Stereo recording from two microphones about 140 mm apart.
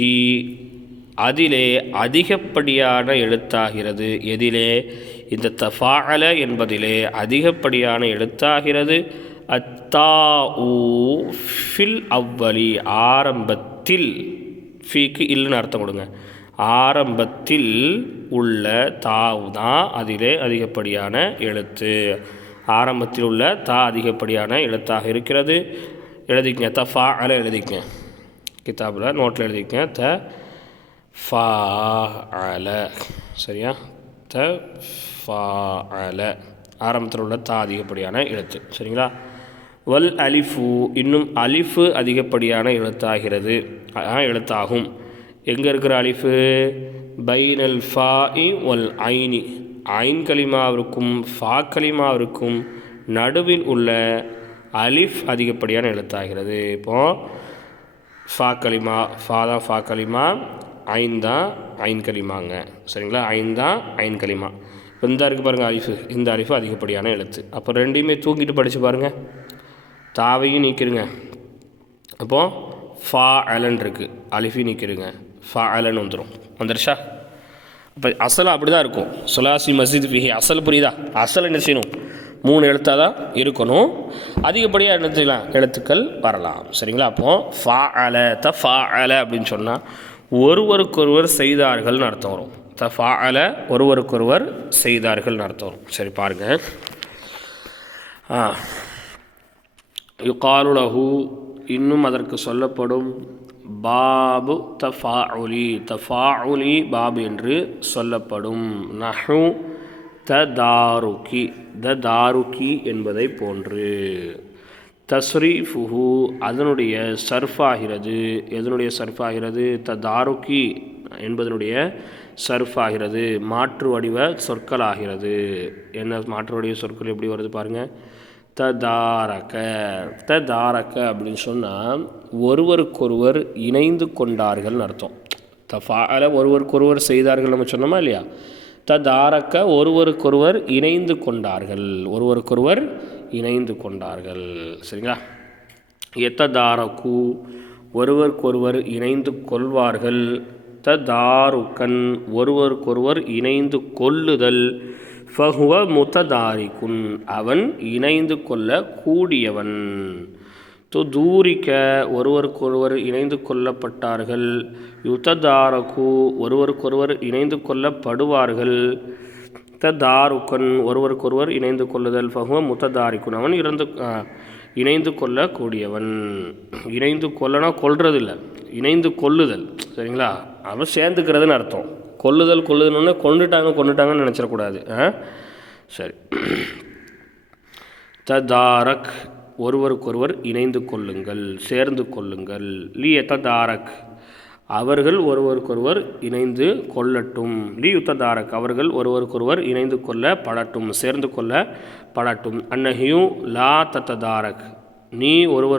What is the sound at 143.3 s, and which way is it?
Speech, 30° right (ahead or behind).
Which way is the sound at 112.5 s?
20° right (ahead or behind).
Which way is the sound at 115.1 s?
10° left (ahead or behind).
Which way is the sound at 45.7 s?
10° left (ahead or behind).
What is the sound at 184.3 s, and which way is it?
A man's voice, centre (ahead or behind).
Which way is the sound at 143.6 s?
10° right (ahead or behind).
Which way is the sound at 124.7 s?
Centre (ahead or behind).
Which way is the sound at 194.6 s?
15° right (ahead or behind).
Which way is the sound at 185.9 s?
5° left (ahead or behind).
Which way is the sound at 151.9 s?
5° left (ahead or behind).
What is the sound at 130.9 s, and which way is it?
Speech, 40° right (ahead or behind).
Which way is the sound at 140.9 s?
40° right (ahead or behind).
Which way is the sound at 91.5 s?
15° left (ahead or behind).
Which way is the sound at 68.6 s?
20° left (ahead or behind).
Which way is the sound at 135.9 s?
55° right (ahead or behind).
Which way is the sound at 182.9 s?
40° right (ahead or behind).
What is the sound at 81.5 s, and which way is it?
A man's voice, 10° right (ahead or behind).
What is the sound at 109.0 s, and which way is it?
A man's voice, 10° left (ahead or behind).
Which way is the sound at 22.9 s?
15° left (ahead or behind).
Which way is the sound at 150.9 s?
10° left (ahead or behind).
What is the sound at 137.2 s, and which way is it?
A man's voice, 55° right (ahead or behind).